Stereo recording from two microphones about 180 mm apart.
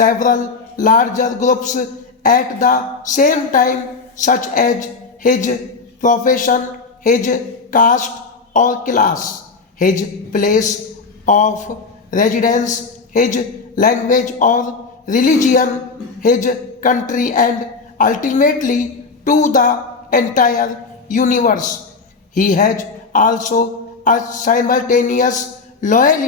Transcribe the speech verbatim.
several larger groups at the same time, such as his profession, his caste or class, his place of residence, his language or religion, his country, and ultimately to the entire universe. He has also a simultaneous loyalty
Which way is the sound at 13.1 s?
45° left (ahead or behind).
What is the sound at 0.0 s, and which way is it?
A man's voice, 45° left (ahead or behind).